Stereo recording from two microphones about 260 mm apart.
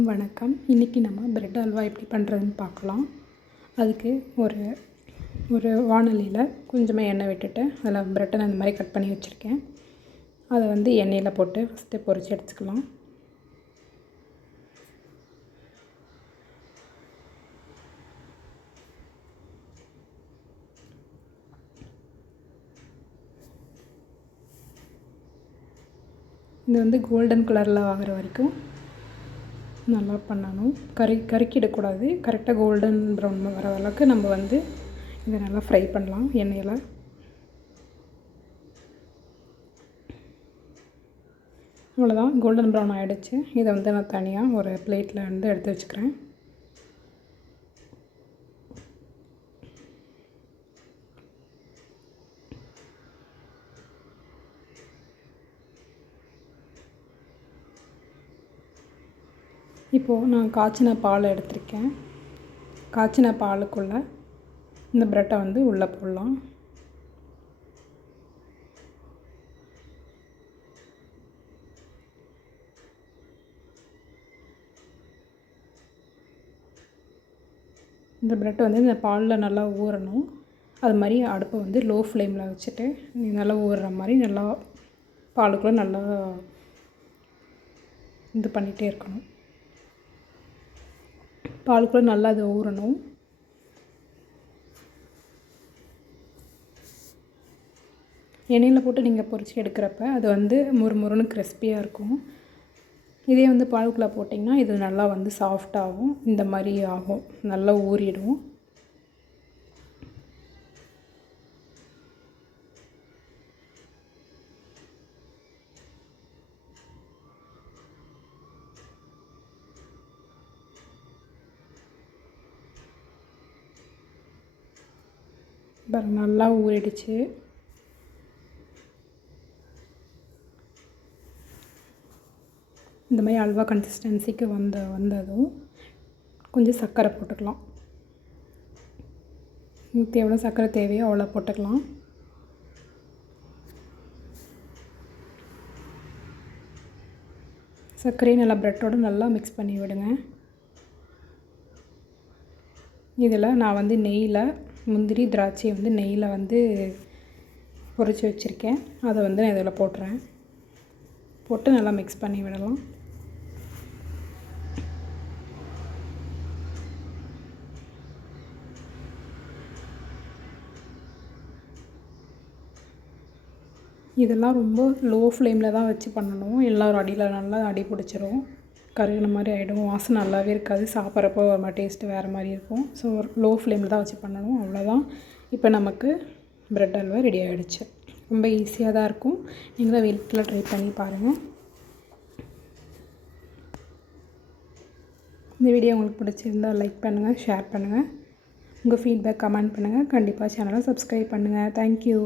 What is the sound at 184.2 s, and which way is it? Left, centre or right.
A woman's voice, centre.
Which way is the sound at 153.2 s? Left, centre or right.
Centre.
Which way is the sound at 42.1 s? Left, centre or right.
Centre.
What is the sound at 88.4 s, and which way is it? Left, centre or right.
Speech, centre.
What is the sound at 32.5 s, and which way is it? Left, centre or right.
Speech, centre.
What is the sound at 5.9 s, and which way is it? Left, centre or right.
A woman's voice, centre.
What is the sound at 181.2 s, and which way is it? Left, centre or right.
A woman's voice, right.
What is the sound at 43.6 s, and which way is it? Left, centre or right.
Speech, centre.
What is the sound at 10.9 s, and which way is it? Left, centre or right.
A woman's voice, centre.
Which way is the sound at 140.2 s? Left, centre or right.
Centre.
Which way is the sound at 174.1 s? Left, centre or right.
Centre.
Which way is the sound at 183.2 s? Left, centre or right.
Right.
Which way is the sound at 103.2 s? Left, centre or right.
Centre.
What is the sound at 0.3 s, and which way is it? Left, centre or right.
Speech, centre.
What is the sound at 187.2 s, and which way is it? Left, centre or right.
A woman's voice, centre.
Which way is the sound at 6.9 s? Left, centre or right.
Right.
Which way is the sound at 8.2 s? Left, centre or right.
Right.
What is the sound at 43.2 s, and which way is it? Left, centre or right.
A woman's voice, right.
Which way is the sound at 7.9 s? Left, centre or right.
Centre.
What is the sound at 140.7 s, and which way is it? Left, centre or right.
A woman's voice, right.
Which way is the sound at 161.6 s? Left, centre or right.
Centre.